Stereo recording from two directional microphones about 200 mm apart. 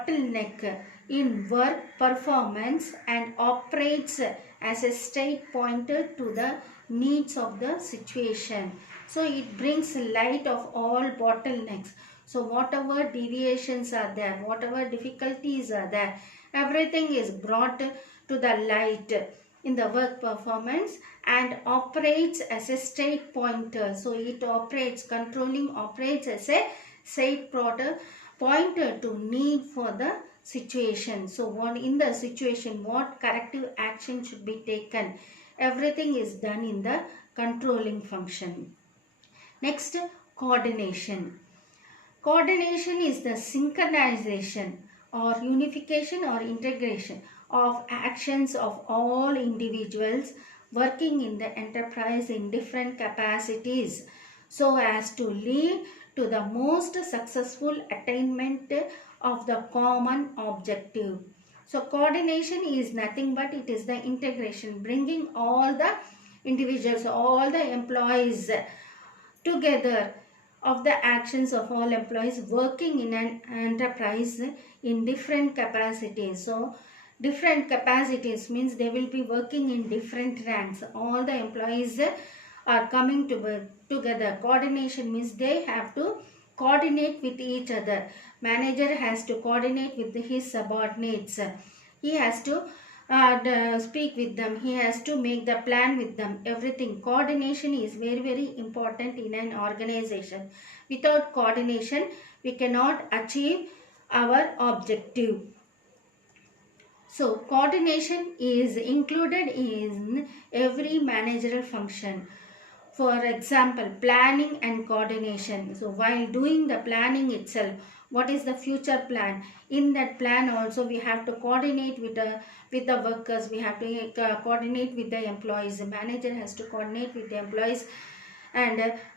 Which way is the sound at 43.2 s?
45° left (ahead or behind).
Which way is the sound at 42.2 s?
40° left (ahead or behind).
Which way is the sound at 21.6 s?
45° left (ahead or behind).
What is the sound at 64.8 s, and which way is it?
A woman's voice, 45° left (ahead or behind).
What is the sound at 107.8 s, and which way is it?
A woman's voice, 45° left (ahead or behind).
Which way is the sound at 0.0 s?
45° left (ahead or behind).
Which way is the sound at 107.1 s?
45° left (ahead or behind).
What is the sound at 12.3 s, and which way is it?
A woman's voice, 45° left (ahead or behind).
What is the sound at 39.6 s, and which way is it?
A woman's voice, 45° left (ahead or behind).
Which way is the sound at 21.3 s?
45° left (ahead or behind).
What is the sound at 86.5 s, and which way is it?
Speech, 45° left (ahead or behind).